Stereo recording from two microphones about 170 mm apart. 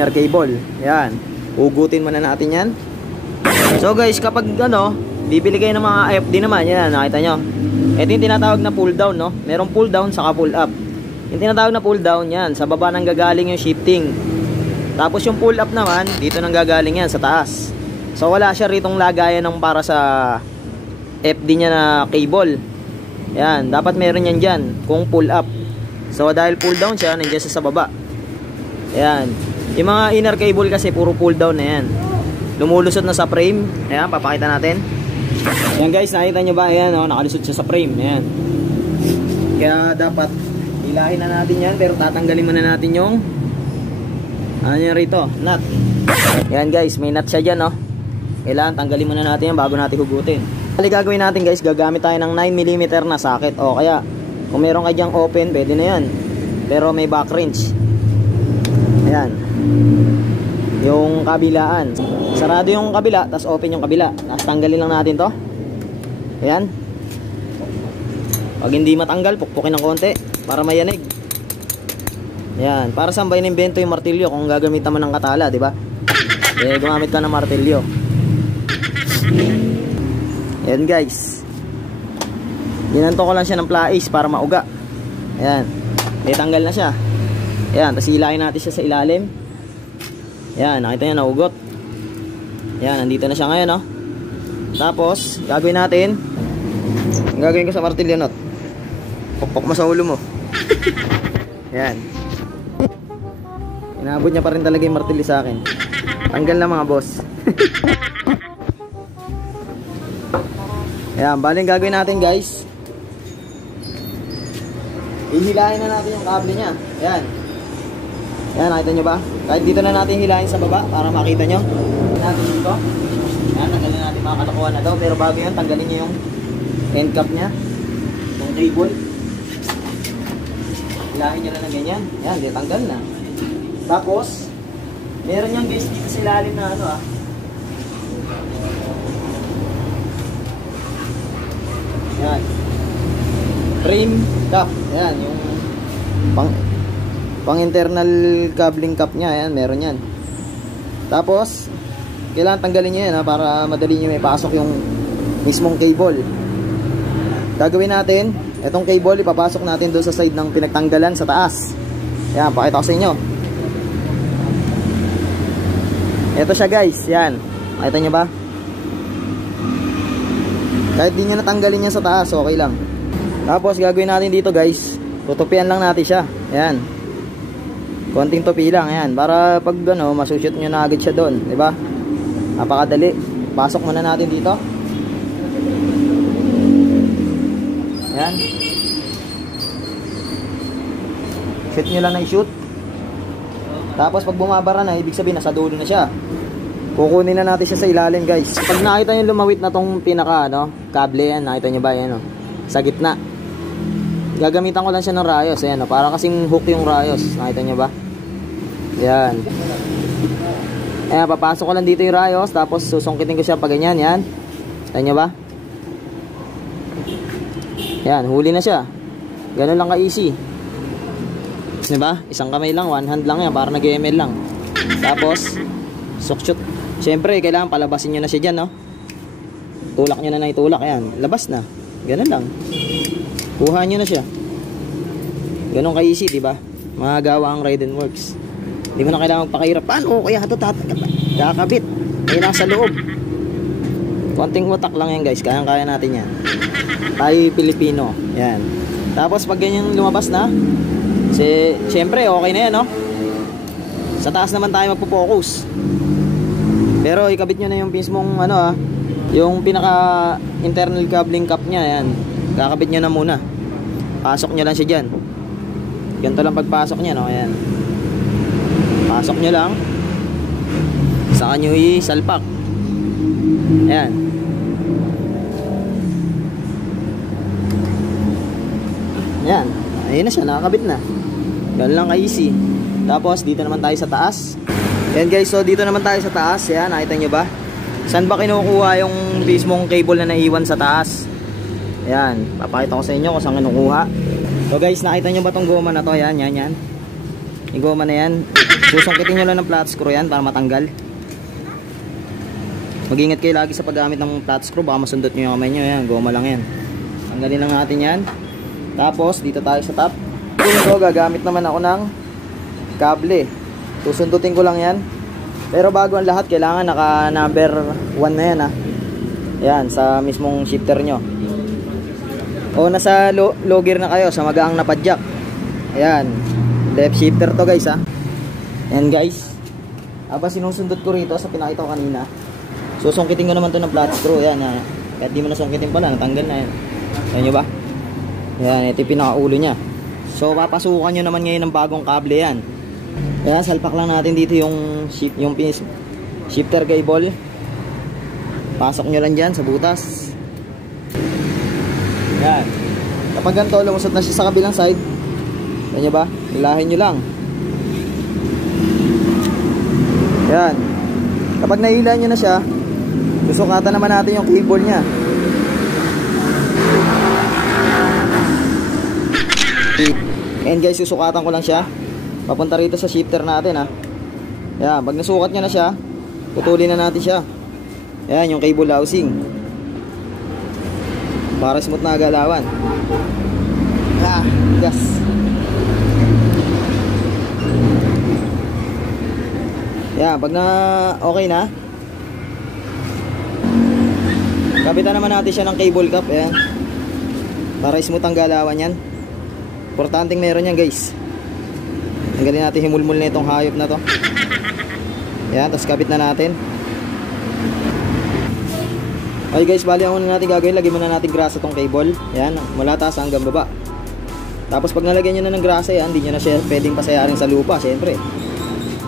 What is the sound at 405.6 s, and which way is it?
Speech, 45° left (ahead or behind).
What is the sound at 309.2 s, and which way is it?
Speech, 30° right (ahead or behind).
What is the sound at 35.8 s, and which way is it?
Speech, 40° right (ahead or behind).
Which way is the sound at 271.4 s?
55° left (ahead or behind).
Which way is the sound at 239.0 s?
40° left (ahead or behind).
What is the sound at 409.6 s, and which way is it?
Speech, 35° left (ahead or behind).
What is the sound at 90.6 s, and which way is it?
Speech, 40° left (ahead or behind).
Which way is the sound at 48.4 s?
20° left (ahead or behind).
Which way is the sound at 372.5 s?
30° left (ahead or behind).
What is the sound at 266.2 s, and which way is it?
Speech, 35° left (ahead or behind).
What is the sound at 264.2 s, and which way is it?
Speech, 60° left (ahead or behind).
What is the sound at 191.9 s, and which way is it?
A man's voice, 15° right (ahead or behind).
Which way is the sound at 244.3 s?
45° left (ahead or behind).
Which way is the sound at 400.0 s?
45° left (ahead or behind).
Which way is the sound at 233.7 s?
40° left (ahead or behind).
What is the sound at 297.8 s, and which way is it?
A man's voice, 60° right (ahead or behind).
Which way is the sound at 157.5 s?
20° right (ahead or behind).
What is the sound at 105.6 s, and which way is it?
Speech, centre (ahead or behind).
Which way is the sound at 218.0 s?
20° left (ahead or behind).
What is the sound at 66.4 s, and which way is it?
Speech, 25° left (ahead or behind).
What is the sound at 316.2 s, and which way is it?
Speech, centre (ahead or behind).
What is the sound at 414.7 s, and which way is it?
Speech, 40° left (ahead or behind).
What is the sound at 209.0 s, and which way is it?
Speech, 20° left (ahead or behind).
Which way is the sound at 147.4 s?
20° right (ahead or behind).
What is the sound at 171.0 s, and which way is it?
Speech, 15° right (ahead or behind).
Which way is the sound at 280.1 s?
45° left (ahead or behind).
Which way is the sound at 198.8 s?
20° left (ahead or behind).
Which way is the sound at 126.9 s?
25° right (ahead or behind).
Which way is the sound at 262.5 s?
50° left (ahead or behind).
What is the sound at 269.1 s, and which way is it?
Speech, 40° left (ahead or behind).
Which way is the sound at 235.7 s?
35° left (ahead or behind).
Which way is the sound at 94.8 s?
30° left (ahead or behind).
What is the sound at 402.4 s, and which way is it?
Speech, 45° left (ahead or behind).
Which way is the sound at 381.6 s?
35° left (ahead or behind).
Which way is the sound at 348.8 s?
40° right (ahead or behind).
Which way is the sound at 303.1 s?
70° right (ahead or behind).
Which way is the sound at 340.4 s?
55° right (ahead or behind).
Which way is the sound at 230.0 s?
35° left (ahead or behind).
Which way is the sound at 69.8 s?
40° left (ahead or behind).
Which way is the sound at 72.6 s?
35° left (ahead or behind).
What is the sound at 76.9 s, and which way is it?
Speech, 20° left (ahead or behind).